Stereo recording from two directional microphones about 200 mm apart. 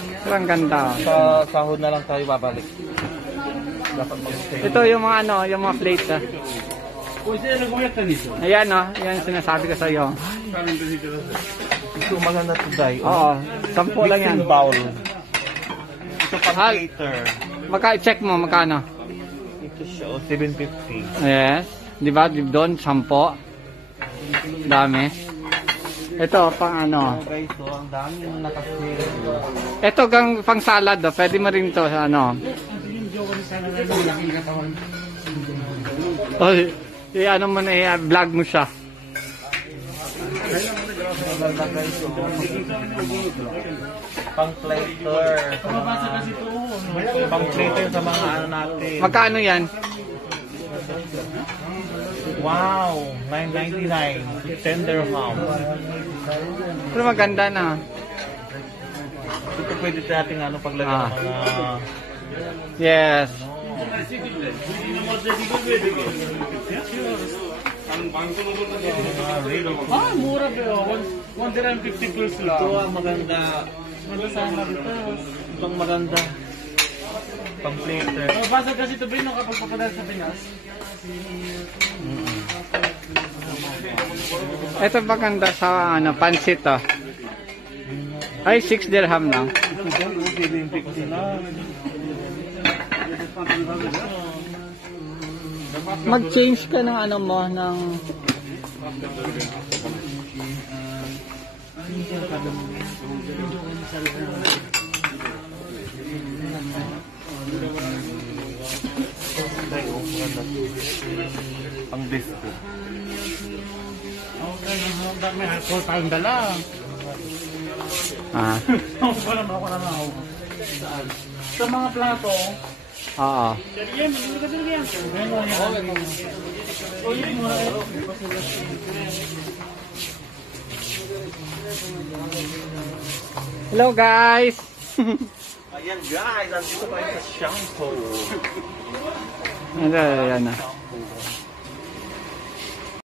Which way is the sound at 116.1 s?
25° left (ahead or behind).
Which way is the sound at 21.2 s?
5° right (ahead or behind).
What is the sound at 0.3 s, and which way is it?
Speech, 5° right (ahead or behind).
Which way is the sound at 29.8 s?
Centre (ahead or behind).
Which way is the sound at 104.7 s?
Centre (ahead or behind).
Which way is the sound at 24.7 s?
Centre (ahead or behind).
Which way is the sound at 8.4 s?
5° right (ahead or behind).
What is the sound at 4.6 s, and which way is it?
Speech, 10° right (ahead or behind).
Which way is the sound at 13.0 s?
10° right (ahead or behind).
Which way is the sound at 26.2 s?
10° left (ahead or behind).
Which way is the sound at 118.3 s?
Centre (ahead or behind).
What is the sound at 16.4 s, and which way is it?
Speech, centre (ahead or behind).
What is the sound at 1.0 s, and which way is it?
A man's voice, 25° left (ahead or behind).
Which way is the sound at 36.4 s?
Centre (ahead or behind).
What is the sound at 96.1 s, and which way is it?
A woman's voice, 25° left (ahead or behind).